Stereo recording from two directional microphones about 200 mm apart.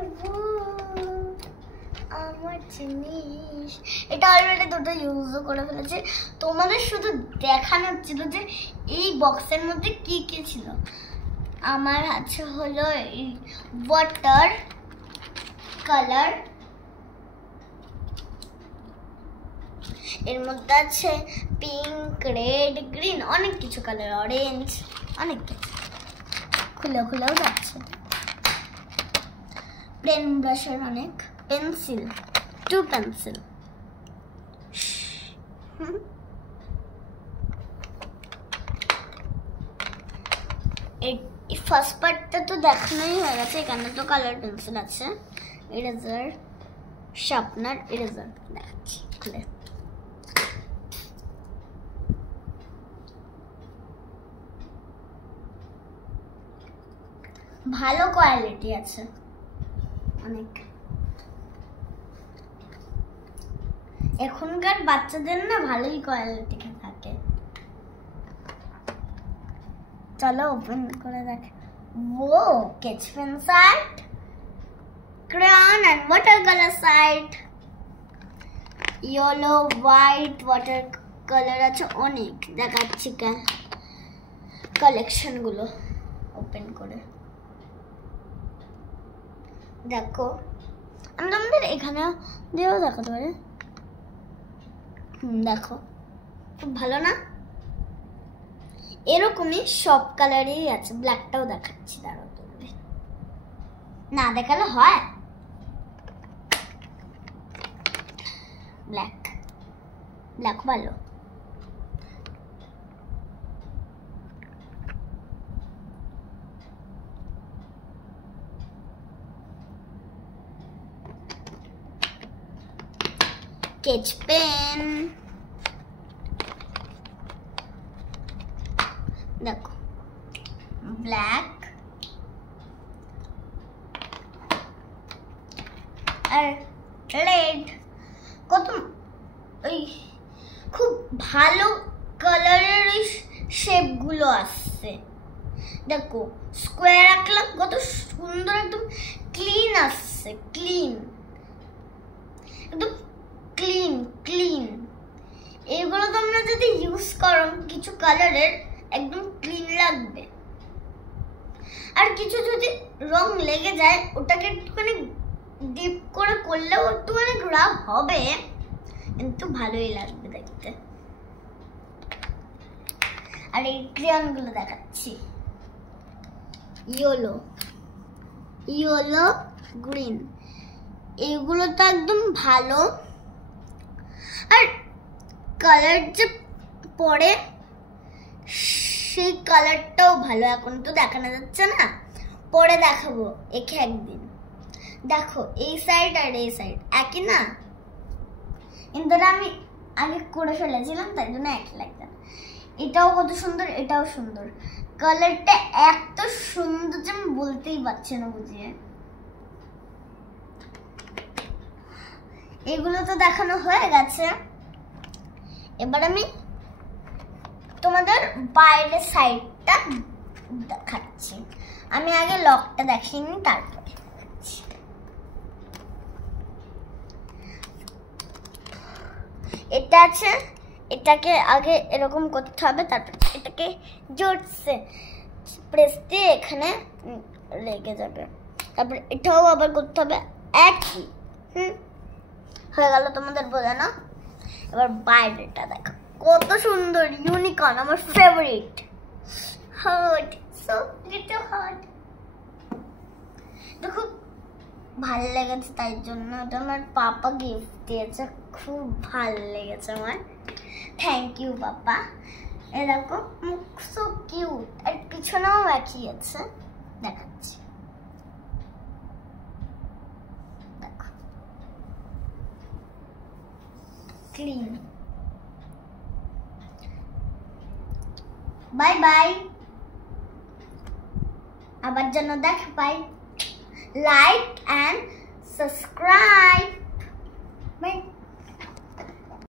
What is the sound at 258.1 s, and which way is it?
A woman's voice, 5° right (ahead or behind).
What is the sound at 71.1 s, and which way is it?
A woman's voice, 30° right (ahead or behind).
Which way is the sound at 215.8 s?
25° right (ahead or behind).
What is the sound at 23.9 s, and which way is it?
A woman's voice, 25° right (ahead or behind).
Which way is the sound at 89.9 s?
10° right (ahead or behind).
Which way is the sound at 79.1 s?
35° right (ahead or behind).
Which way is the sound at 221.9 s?
15° right (ahead or behind).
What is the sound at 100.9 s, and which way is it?
A child's voice, 15° left (ahead or behind).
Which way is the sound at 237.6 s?
10° right (ahead or behind).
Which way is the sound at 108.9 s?
10° right (ahead or behind).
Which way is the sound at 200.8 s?
10° right (ahead or behind).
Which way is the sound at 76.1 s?
35° right (ahead or behind).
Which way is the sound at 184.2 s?
50° right (ahead or behind).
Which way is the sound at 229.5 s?
5° right (ahead or behind).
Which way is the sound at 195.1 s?
35° right (ahead or behind).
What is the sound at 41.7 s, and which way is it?
A woman's voice, 5° right (ahead or behind).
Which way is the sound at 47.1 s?
Centre (ahead or behind).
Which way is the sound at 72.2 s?
15° right (ahead or behind).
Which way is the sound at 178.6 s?
25° right (ahead or behind).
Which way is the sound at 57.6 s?
25° right (ahead or behind).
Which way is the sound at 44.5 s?
10° right (ahead or behind).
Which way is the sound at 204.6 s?
20° right (ahead or behind).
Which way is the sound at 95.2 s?
20° left (ahead or behind).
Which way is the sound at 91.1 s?
5° left (ahead or behind).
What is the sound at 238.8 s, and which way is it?
A child's voice, 25° right (ahead or behind).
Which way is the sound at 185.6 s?
45° right (ahead or behind).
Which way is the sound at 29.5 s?
15° right (ahead or behind).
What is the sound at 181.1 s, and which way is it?
A woman's voice, 25° right (ahead or behind).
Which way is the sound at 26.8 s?
15° right (ahead or behind).